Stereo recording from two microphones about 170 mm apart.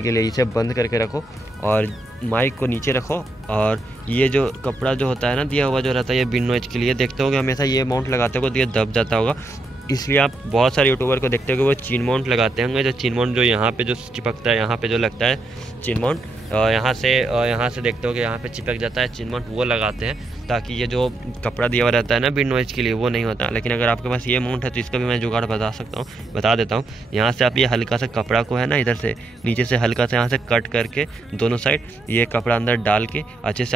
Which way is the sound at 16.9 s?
Centre (ahead or behind).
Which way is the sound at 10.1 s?
Centre (ahead or behind).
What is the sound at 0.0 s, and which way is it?
Speech, 20° left (ahead or behind).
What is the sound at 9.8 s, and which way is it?
Speech, 20° left (ahead or behind).